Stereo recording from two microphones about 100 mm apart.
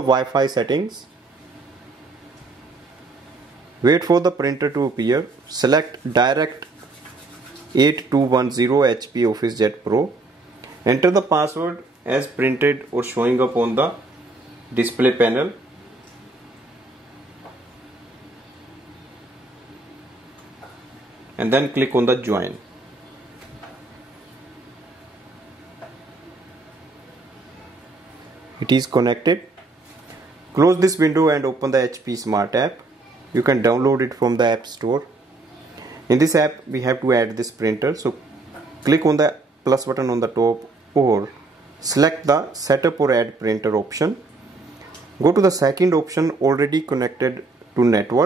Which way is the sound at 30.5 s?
35° right (ahead or behind).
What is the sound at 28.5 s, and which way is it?
Speech, 45° right (ahead or behind).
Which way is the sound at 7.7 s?
40° right (ahead or behind).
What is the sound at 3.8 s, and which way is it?
Speech, 40° right (ahead or behind).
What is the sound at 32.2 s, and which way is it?
Speech, 35° right (ahead or behind).